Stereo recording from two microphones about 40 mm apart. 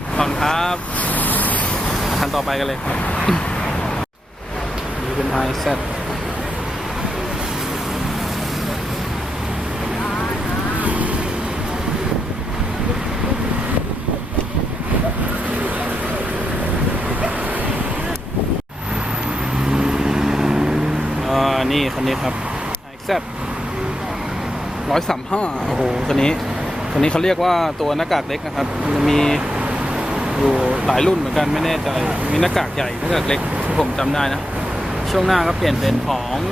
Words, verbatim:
ขอบคุณครับขั้นต่อไปกันเลยครับนี่เป็น ไอ แซด อ่านี่คันนี้ครับ ไอ แซด หนึ่งร้อยสามสิบห้าโอ้โหคันนี้คันนี้เขาเรียกว่าตัวหน้ากากเล็กนะครับมันมีอยู่หลายรุ่นเหมือนกันไม่แน่ใจมีหน้ากากใหญ่หน้ากากเล็กที่ผมจำได้นะช่วงหน้าก็เปลี่ยนเป็นของ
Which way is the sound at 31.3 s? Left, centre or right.
Centre.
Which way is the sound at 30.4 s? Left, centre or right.
Centre.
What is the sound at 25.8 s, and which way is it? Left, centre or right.
Speech, centre.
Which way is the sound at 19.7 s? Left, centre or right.
Centre.